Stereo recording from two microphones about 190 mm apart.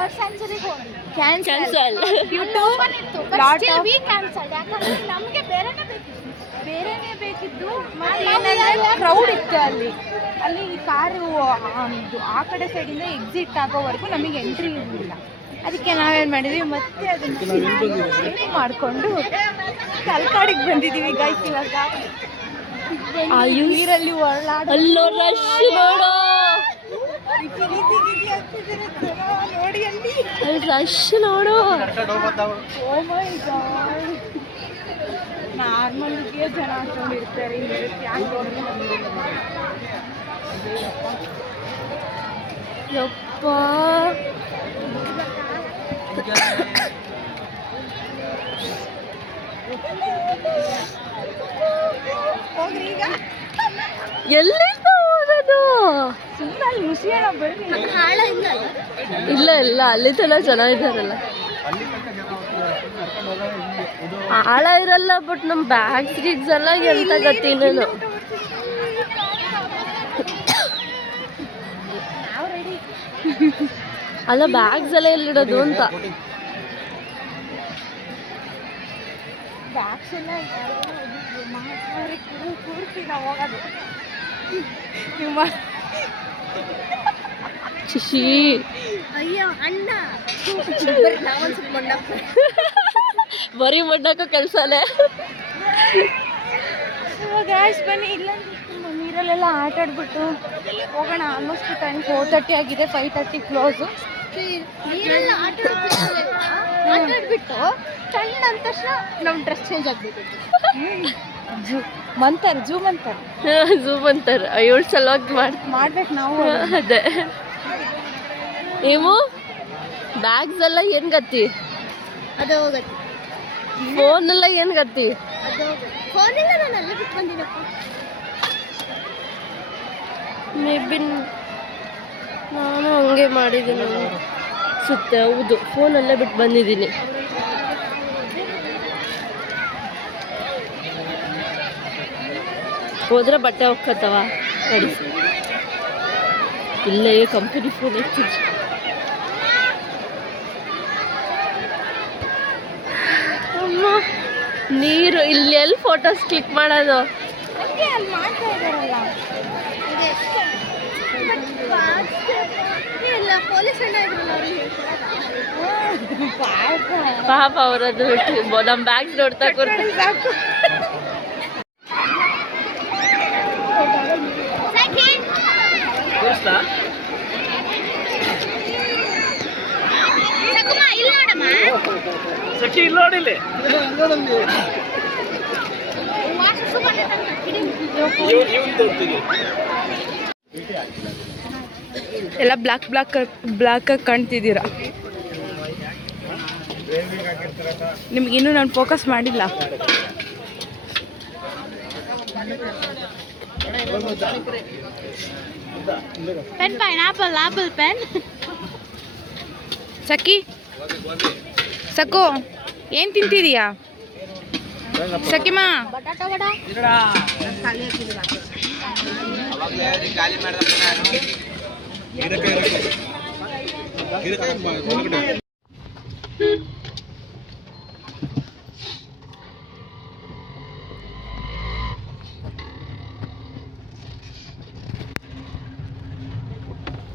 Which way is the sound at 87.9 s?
20° left (ahead or behind).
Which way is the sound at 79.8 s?
30° left (ahead or behind).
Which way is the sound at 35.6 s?
35° left (ahead or behind).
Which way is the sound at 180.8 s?
50° left (ahead or behind).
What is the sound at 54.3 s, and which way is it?
Speech, 15° left (ahead or behind).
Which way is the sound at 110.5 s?
25° left (ahead or behind).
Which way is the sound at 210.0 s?
Centre (ahead or behind).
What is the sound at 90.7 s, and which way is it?
Speech, 35° left (ahead or behind).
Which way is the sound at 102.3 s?
20° right (ahead or behind).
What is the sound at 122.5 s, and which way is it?
Speech, 65° left (ahead or behind).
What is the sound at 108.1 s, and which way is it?
Speech, 10° right (ahead or behind).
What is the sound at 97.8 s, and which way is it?
Speech, 45° right (ahead or behind).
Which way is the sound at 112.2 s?
25° right (ahead or behind).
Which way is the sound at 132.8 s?
40° left (ahead or behind).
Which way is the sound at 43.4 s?
20° left (ahead or behind).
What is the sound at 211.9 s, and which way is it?
Speech, 10° right (ahead or behind).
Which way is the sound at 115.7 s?
25° right (ahead or behind).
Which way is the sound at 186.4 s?
15° left (ahead or behind).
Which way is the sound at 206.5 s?
Centre (ahead or behind).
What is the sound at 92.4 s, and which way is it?
Speech, 40° left (ahead or behind).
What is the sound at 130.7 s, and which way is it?
Speech, 40° left (ahead or behind).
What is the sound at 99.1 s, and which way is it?
Speech, 25° right (ahead or behind).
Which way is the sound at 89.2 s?
65° left (ahead or behind).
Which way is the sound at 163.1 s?
65° left (ahead or behind).